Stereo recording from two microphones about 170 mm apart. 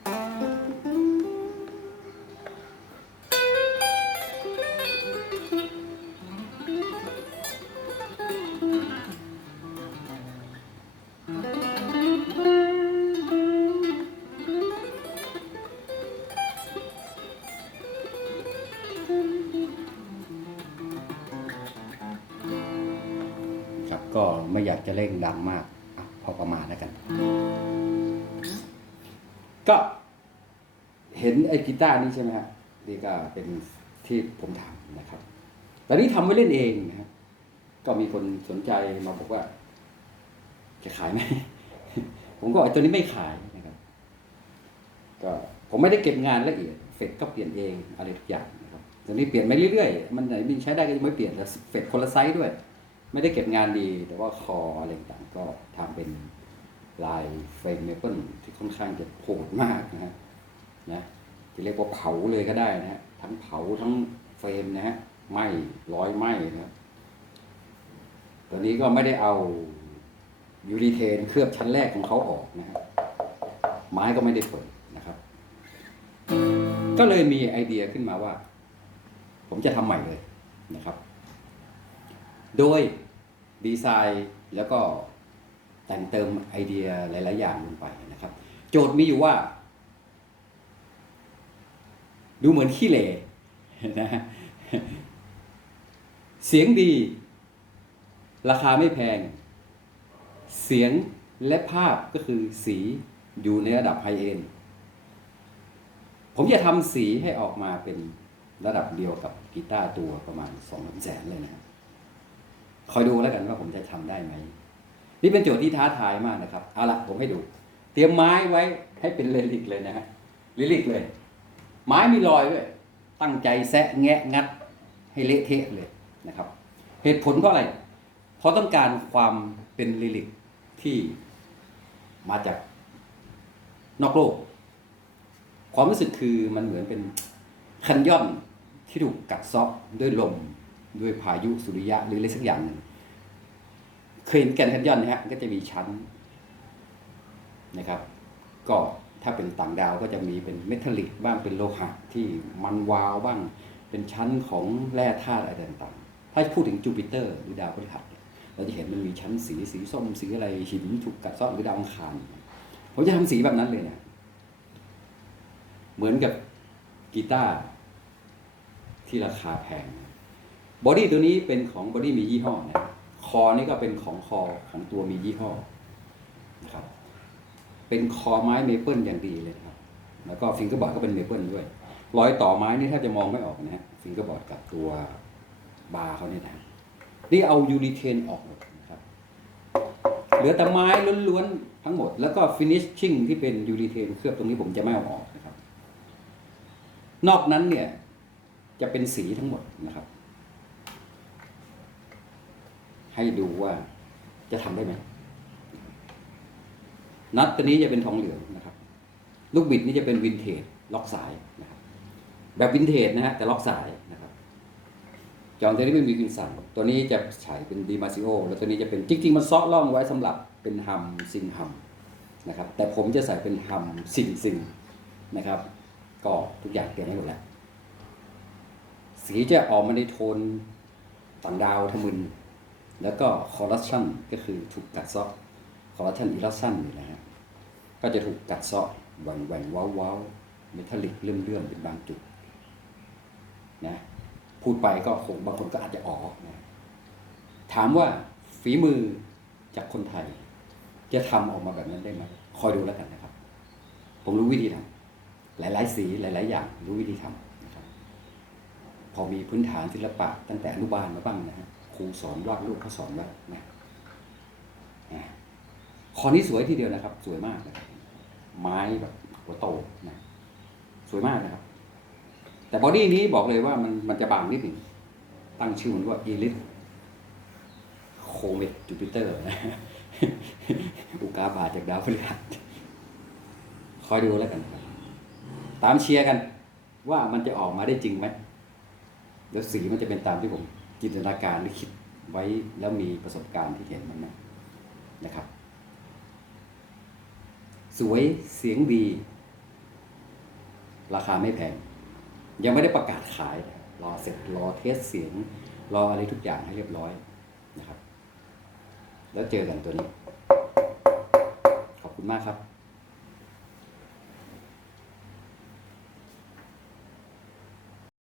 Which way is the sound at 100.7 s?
40° right (ahead or behind).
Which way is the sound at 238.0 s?
40° right (ahead or behind).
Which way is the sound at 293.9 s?
40° right (ahead or behind).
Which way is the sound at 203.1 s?
40° right (ahead or behind).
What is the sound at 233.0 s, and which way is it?
Speech, 45° right (ahead or behind).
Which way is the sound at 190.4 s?
40° right (ahead or behind).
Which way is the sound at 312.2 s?
40° right (ahead or behind).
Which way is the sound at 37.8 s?
40° right (ahead or behind).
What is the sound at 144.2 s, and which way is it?
Speech, 40° right (ahead or behind).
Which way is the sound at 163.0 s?
40° right (ahead or behind).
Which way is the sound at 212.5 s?
35° right (ahead or behind).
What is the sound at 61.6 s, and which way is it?
Speech, 40° right (ahead or behind).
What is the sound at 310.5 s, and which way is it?
Music, 15° right (ahead or behind).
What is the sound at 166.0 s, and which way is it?
Speech, 40° right (ahead or behind).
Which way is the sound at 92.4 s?
40° right (ahead or behind).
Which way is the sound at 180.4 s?
40° right (ahead or behind).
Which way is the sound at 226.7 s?
40° right (ahead or behind).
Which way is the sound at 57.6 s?
40° right (ahead or behind).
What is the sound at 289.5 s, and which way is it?
Speech, 40° right (ahead or behind).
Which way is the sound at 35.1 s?
60° right (ahead or behind).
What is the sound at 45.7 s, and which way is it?
Speech, 35° right (ahead or behind).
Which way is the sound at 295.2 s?
40° right (ahead or behind).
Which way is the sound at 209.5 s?
40° right (ahead or behind).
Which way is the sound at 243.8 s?
40° right (ahead or behind).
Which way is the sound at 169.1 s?
40° right (ahead or behind).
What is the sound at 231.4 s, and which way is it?
Speech, 40° right (ahead or behind).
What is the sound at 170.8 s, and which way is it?
Speech, 40° right (ahead or behind).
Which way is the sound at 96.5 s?
40° right (ahead or behind).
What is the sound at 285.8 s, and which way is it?
Speech, 40° right (ahead or behind).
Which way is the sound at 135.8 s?
40° right (ahead or behind).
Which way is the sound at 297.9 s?
40° right (ahead or behind).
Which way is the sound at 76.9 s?
40° right (ahead or behind).